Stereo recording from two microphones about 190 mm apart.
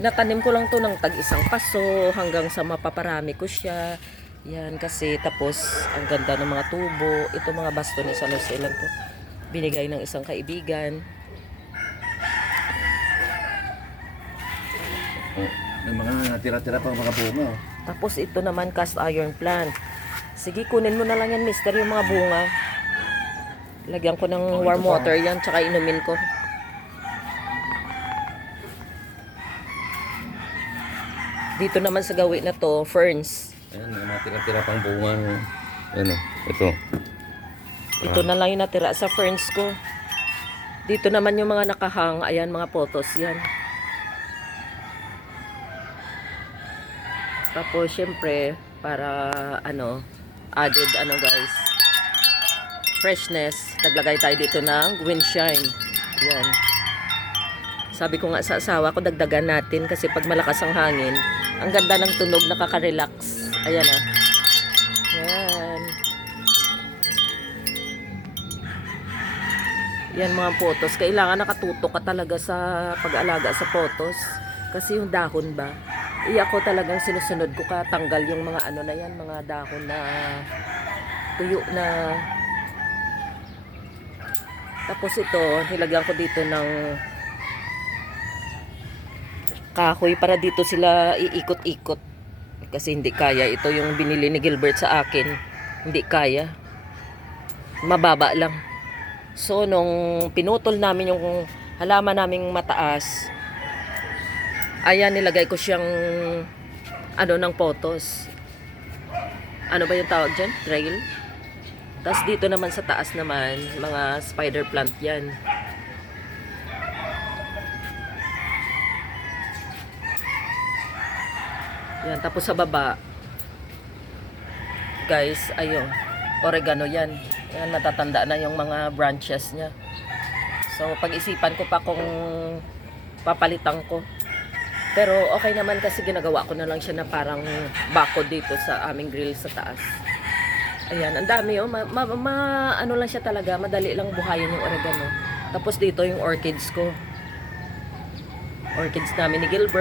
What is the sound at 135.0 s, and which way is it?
Speech, 5° right (ahead or behind).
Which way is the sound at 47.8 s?
5° left (ahead or behind).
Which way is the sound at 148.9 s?
Centre (ahead or behind).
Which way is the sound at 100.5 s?
20° left (ahead or behind).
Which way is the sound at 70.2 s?
5° right (ahead or behind).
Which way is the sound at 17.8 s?
5° left (ahead or behind).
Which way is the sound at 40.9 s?
5° left (ahead or behind).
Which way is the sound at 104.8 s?
5° right (ahead or behind).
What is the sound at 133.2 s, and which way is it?
Speech, centre (ahead or behind).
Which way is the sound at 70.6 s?
Centre (ahead or behind).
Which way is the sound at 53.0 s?
Centre (ahead or behind).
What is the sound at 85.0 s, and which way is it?
Speech, 10° right (ahead or behind).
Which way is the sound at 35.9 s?
25° left (ahead or behind).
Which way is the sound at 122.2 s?
5° right (ahead or behind).